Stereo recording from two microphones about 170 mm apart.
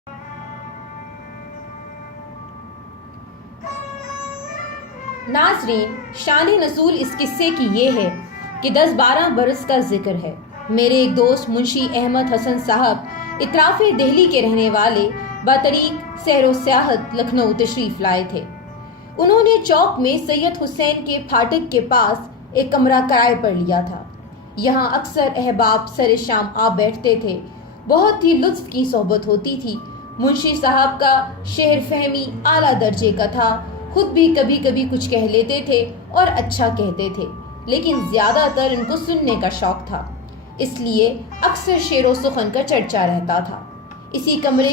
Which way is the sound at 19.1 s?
60° left (ahead or behind).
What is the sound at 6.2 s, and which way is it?
A woman's voice, 60° left (ahead or behind).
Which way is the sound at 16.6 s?
60° left (ahead or behind).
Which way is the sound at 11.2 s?
60° left (ahead or behind).